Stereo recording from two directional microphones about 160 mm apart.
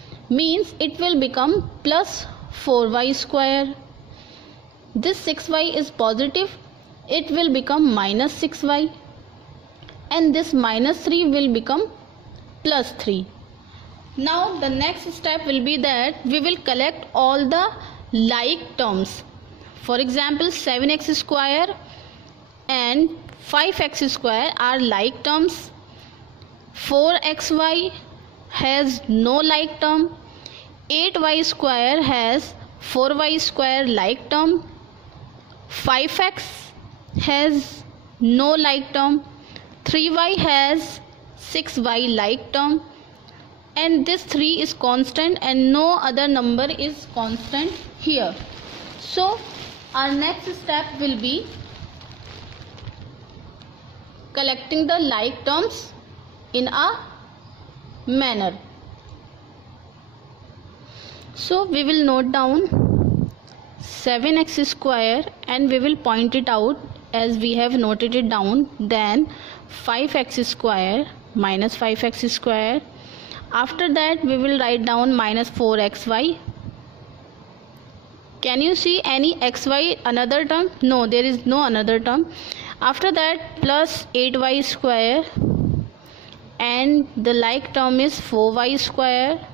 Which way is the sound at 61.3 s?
35° right (ahead or behind).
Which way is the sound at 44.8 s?
55° right (ahead or behind).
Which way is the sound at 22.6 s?
55° right (ahead or behind).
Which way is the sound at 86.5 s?
45° right (ahead or behind).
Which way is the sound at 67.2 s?
45° right (ahead or behind).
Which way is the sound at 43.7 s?
50° right (ahead or behind).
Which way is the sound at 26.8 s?
55° right (ahead or behind).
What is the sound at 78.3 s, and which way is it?
A woman's voice, 45° right (ahead or behind).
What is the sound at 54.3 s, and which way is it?
A woman's voice, 30° right (ahead or behind).